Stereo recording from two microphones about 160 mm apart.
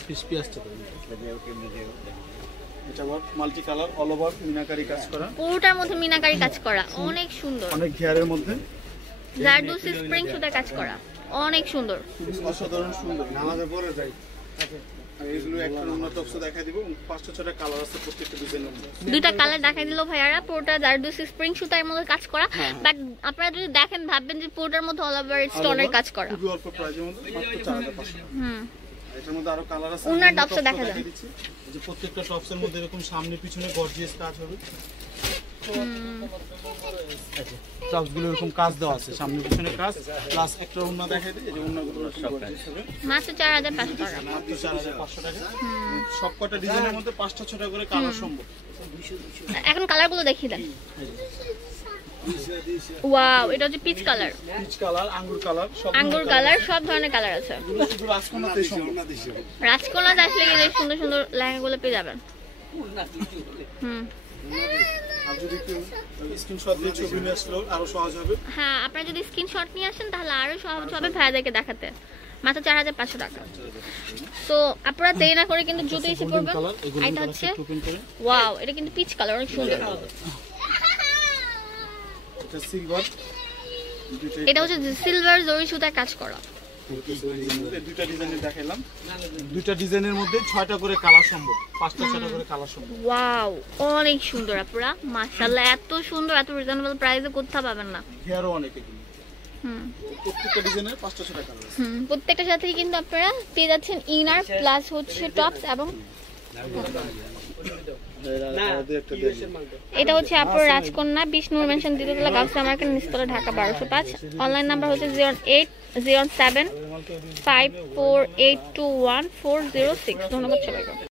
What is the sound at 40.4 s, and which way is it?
Speech, 40° right (ahead or behind).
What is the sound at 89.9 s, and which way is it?
Speech, 5° right (ahead or behind).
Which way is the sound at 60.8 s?
5° right (ahead or behind).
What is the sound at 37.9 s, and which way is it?
Speech, 20° right (ahead or behind).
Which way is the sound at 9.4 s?
Centre (ahead or behind).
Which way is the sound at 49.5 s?
10° right (ahead or behind).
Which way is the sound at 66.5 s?
40° right (ahead or behind).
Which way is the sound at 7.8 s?
15° right (ahead or behind).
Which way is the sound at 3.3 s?
30° right (ahead or behind).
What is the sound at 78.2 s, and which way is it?
Speech, 25° right (ahead or behind).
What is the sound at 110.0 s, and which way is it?
A woman's voice, 10° right (ahead or behind).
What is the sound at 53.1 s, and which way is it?
Speech, 5° right (ahead or behind).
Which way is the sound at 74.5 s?
15° right (ahead or behind).